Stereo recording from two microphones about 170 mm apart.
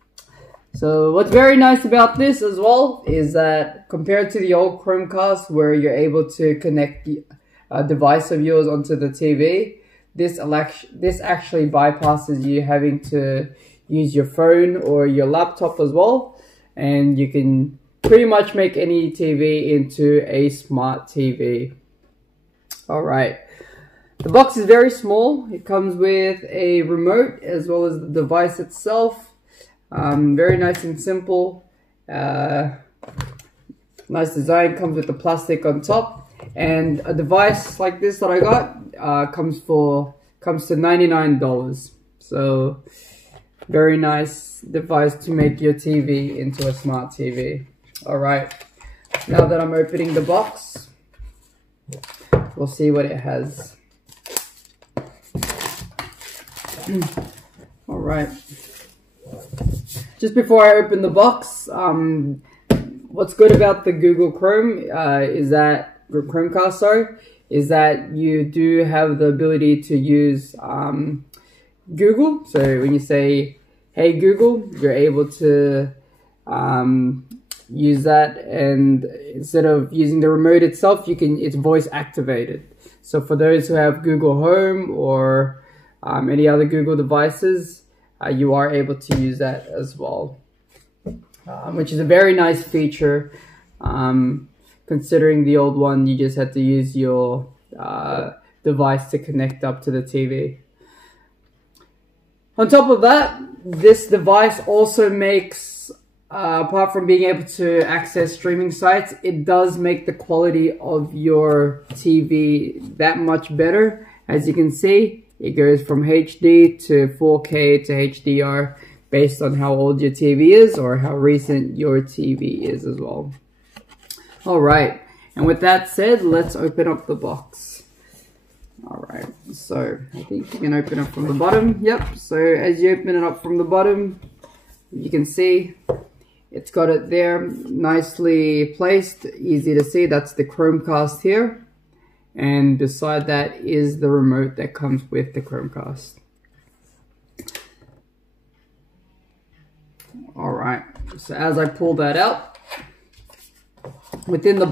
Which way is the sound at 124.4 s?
15° right (ahead or behind).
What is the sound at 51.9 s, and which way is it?
Speech, 5° right (ahead or behind).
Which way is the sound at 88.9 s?
15° right (ahead or behind).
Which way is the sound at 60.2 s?
10° right (ahead or behind).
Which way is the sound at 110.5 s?
15° right (ahead or behind).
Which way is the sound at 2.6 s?
5° right (ahead or behind).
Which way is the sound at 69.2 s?
10° right (ahead or behind).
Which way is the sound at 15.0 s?
Centre (ahead or behind).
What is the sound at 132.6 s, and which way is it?
Speech, 10° right (ahead or behind).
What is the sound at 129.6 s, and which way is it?
Speech, 5° right (ahead or behind).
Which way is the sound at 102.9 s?
10° right (ahead or behind).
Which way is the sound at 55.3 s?
Centre (ahead or behind).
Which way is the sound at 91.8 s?
Centre (ahead or behind).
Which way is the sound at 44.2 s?
10° right (ahead or behind).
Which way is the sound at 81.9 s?
15° right (ahead or behind).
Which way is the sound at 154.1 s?
10° right (ahead or behind).